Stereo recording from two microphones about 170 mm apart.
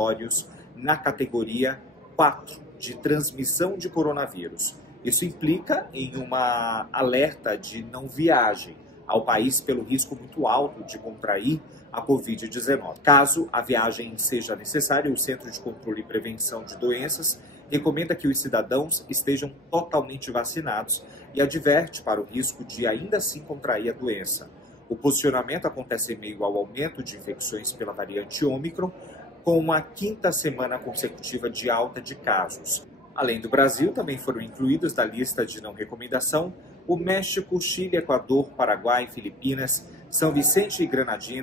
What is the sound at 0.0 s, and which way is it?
A man's voice, 15° left (ahead or behind).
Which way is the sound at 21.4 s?
15° left (ahead or behind).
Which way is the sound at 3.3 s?
15° left (ahead or behind).